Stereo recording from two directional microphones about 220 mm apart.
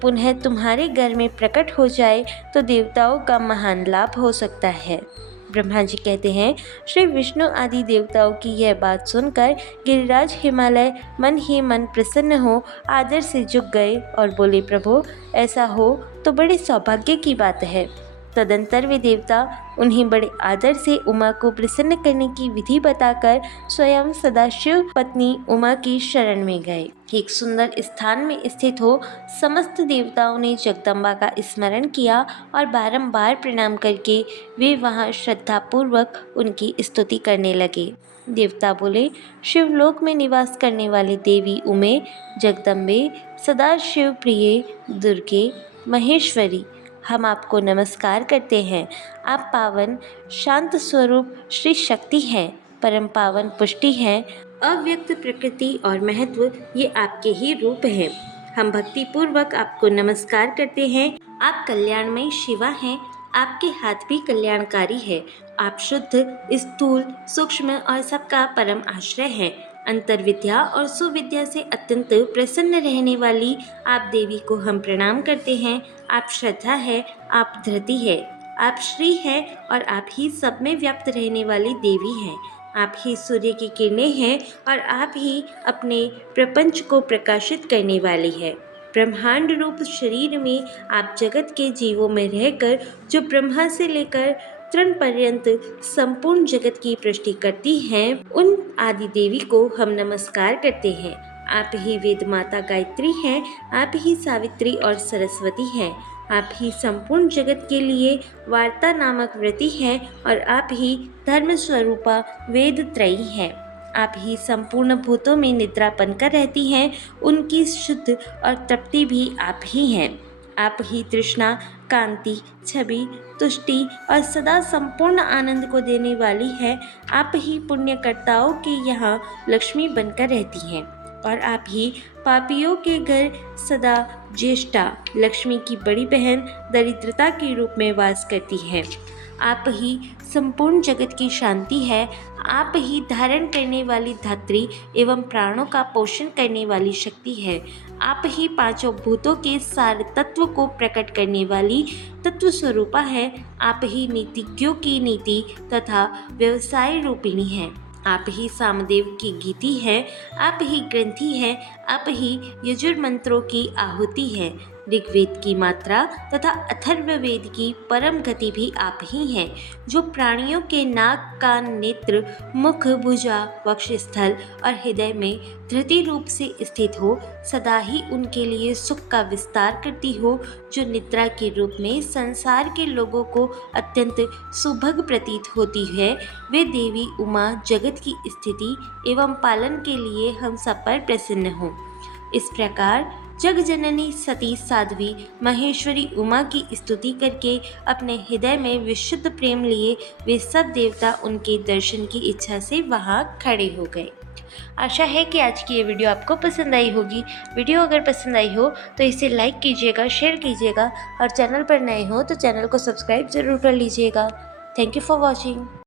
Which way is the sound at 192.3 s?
50° right (ahead or behind).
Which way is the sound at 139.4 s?
45° right (ahead or behind).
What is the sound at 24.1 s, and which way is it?
A woman's voice, 55° right (ahead or behind).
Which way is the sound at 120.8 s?
45° right (ahead or behind).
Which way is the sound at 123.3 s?
45° right (ahead or behind).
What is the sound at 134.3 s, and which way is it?
A woman's voice, 45° right (ahead or behind).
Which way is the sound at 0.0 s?
55° right (ahead or behind).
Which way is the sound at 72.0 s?
45° right (ahead or behind).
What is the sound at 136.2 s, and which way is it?
A woman's voice, 45° right (ahead or behind).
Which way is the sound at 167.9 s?
45° right (ahead or behind).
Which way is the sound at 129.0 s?
45° right (ahead or behind).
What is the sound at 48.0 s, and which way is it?
A woman's voice, 55° right (ahead or behind).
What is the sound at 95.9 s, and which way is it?
A woman's voice, 40° right (ahead or behind).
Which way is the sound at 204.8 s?
30° right (ahead or behind).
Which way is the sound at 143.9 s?
45° right (ahead or behind).